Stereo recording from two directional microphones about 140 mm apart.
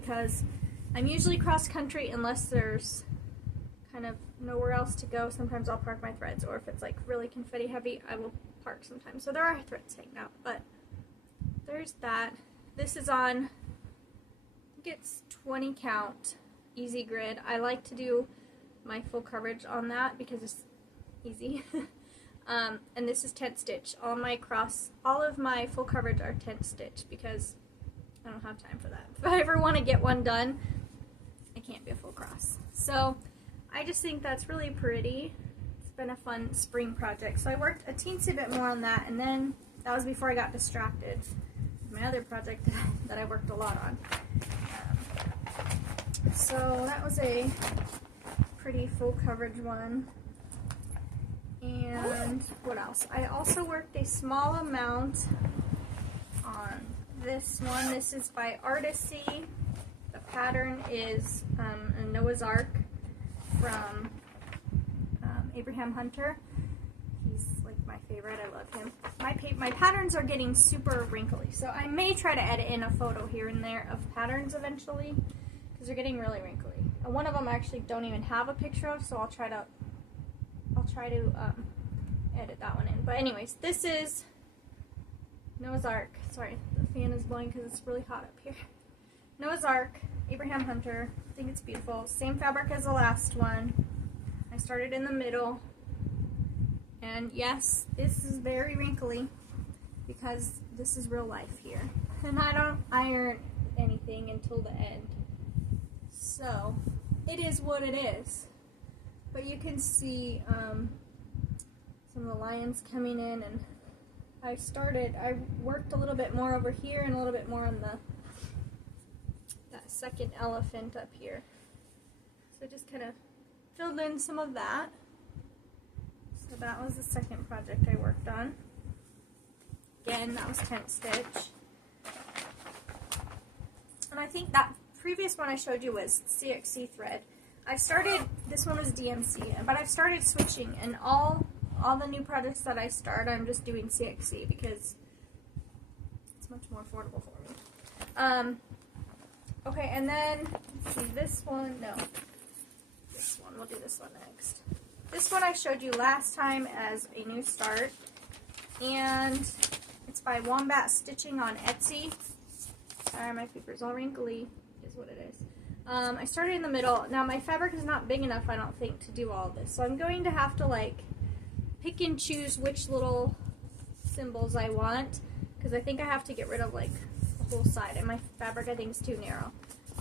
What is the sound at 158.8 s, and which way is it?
A woman's voice, 15° right (ahead or behind).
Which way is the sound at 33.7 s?
10° left (ahead or behind).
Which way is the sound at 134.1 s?
20° right (ahead or behind).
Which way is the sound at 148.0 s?
15° right (ahead or behind).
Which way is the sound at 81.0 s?
15° left (ahead or behind).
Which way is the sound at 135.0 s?
15° right (ahead or behind).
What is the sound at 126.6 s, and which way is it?
A woman's voice, 15° right (ahead or behind).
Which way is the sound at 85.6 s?
Centre (ahead or behind).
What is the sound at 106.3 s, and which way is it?
A woman's voice, 30° right (ahead or behind).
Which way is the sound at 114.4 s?
35° right (ahead or behind).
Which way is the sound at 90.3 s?
10° right (ahead or behind).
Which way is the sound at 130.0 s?
15° right (ahead or behind).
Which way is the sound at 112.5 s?
30° right (ahead or behind).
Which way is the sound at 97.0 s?
5° left (ahead or behind).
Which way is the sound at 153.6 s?
15° right (ahead or behind).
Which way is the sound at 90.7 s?
10° right (ahead or behind).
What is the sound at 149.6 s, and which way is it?
A woman's voice, 10° right (ahead or behind).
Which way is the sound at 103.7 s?
40° right (ahead or behind).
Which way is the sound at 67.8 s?
15° right (ahead or behind).